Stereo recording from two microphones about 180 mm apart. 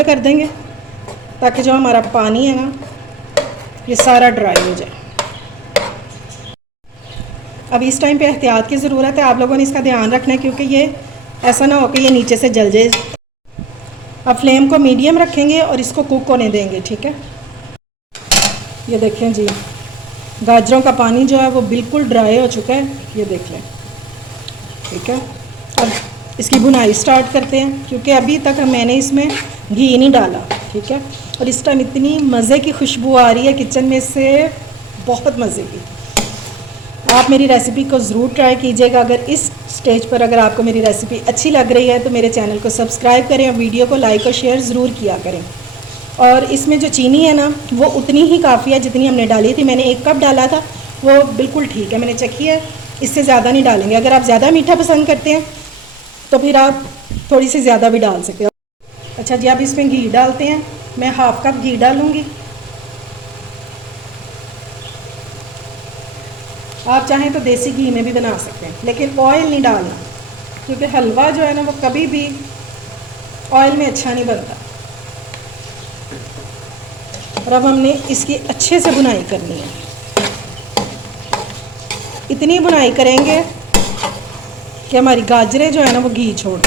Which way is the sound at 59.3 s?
55° right (ahead or behind).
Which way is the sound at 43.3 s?
40° right (ahead or behind).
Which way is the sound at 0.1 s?
50° right (ahead or behind).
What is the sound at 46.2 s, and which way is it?
A woman's voice, 45° right (ahead or behind).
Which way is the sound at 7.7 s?
45° right (ahead or behind).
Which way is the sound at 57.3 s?
40° right (ahead or behind).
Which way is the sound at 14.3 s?
45° right (ahead or behind).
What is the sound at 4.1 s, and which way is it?
A woman's voice, 45° right (ahead or behind).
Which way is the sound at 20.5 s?
40° right (ahead or behind).